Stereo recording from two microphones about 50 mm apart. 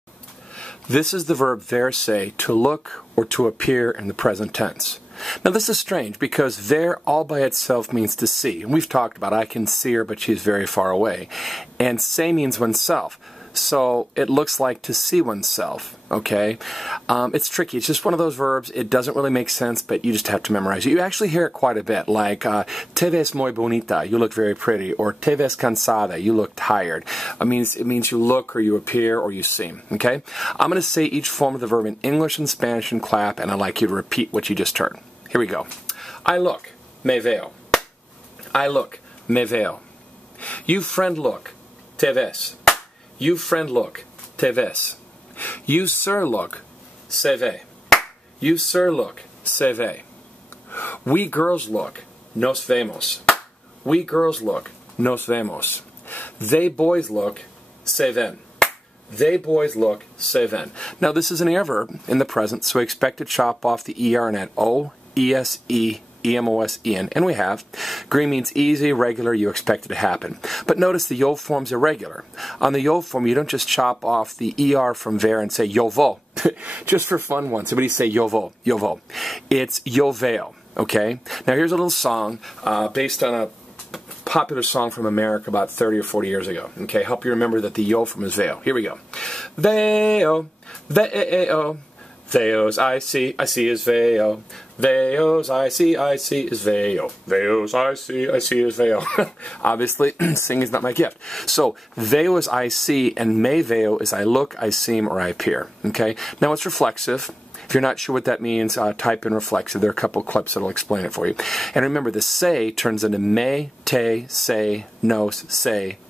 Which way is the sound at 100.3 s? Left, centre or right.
Left.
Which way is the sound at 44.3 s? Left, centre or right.
Left.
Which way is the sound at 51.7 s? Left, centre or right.
Centre.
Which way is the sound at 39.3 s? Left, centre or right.
Left.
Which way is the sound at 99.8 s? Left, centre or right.
Left.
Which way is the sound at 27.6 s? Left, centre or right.
Left.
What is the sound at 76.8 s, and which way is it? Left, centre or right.
Speech, right.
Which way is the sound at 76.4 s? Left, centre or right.
Right.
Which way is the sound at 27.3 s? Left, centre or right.
Left.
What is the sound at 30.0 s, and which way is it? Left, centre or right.
Speech, centre.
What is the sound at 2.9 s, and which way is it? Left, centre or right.
Speech, centre.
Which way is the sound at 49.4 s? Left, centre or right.
Left.